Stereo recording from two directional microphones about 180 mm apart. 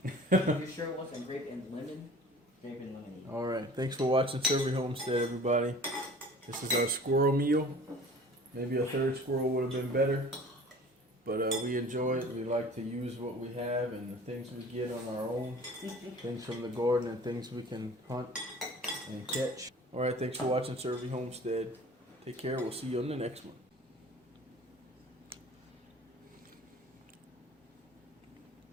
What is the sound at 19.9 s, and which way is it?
Speech, 35° right (ahead or behind).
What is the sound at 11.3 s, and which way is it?
Cutlery, 50° right (ahead or behind).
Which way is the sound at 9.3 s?
55° right (ahead or behind).